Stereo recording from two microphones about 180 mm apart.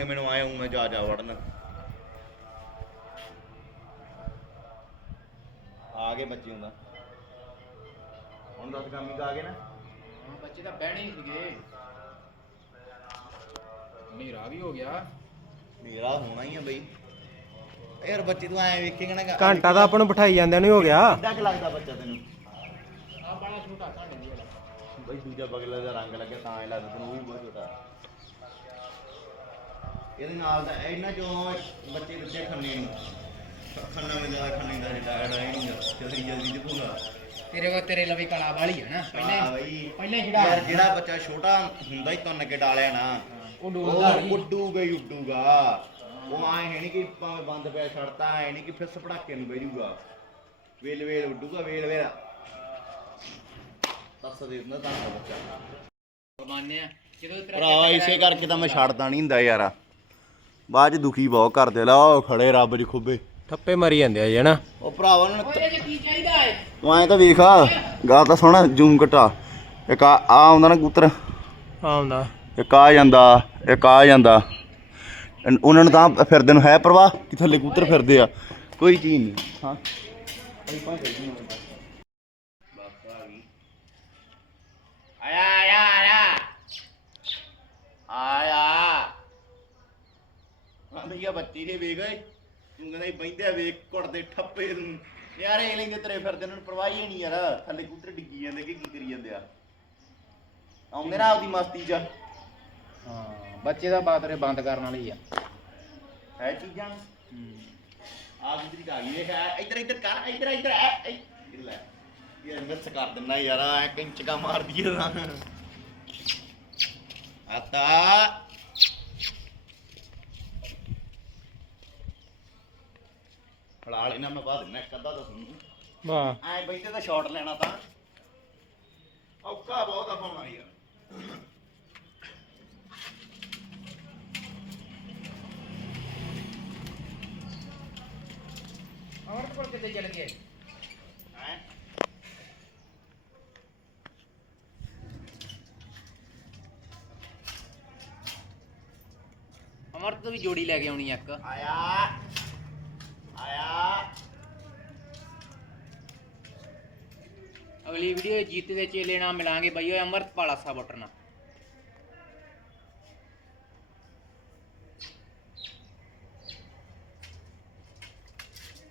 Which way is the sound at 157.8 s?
40° left (ahead or behind).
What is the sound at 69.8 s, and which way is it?
A man's voice, 25° left (ahead or behind).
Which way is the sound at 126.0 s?
25° right (ahead or behind).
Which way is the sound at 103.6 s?
25° right (ahead or behind).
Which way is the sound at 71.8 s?
5° right (ahead or behind).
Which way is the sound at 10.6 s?
25° left (ahead or behind).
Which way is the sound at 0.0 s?
75° right (ahead or behind).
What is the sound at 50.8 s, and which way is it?
A man's voice, 75° right (ahead or behind).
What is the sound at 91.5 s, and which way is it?
A man's voice, 50° right (ahead or behind).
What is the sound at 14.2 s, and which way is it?
Speech, 30° left (ahead or behind).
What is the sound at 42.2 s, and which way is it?
A man's voice, 75° right (ahead or behind).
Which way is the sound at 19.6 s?
20° right (ahead or behind).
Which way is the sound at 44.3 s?
70° right (ahead or behind).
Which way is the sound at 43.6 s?
30° right (ahead or behind).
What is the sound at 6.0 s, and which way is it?
A man's voice, 40° right (ahead or behind).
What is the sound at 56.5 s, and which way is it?
A man's voice, 35° right (ahead or behind).